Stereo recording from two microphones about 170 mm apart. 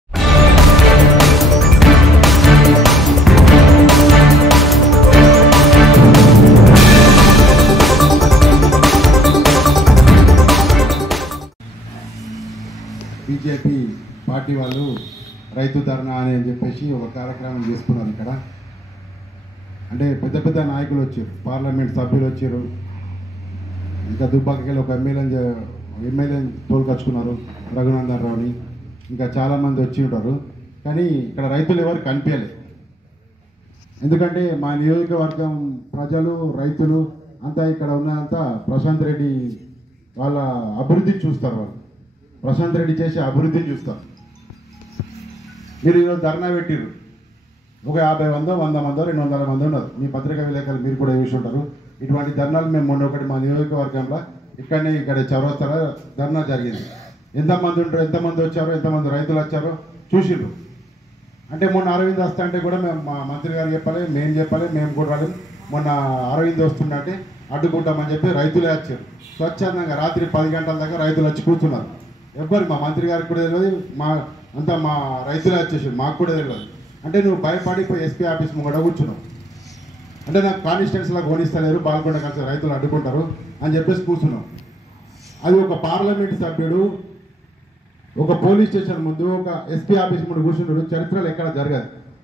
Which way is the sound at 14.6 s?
20° left (ahead or behind).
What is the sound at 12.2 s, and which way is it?
Vehicle, centre (ahead or behind).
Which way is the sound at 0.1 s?
Centre (ahead or behind).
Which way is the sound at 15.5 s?
40° left (ahead or behind).